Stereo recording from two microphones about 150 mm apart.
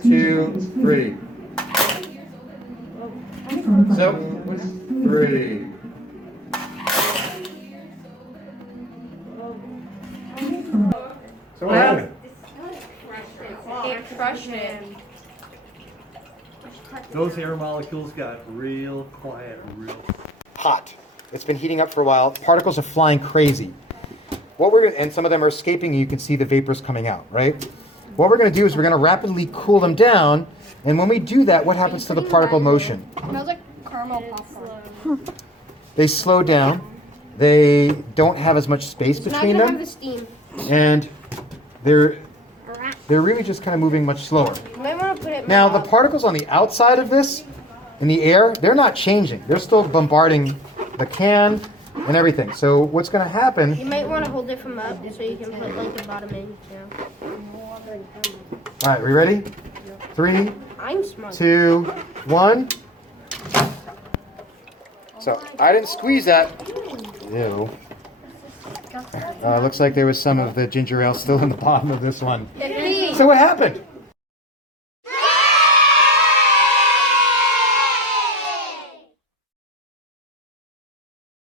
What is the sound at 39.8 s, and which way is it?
Speech, 30° left (ahead or behind).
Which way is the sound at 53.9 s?
10° left (ahead or behind).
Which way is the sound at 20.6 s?
55° left (ahead or behind).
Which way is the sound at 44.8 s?
15° left (ahead or behind).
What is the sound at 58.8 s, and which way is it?
Speech, 25° left (ahead or behind).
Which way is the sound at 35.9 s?
40° left (ahead or behind).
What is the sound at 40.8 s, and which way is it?
Speech, 55° left (ahead or behind).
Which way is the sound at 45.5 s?
40° left (ahead or behind).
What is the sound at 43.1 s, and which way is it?
Speech, 40° left (ahead or behind).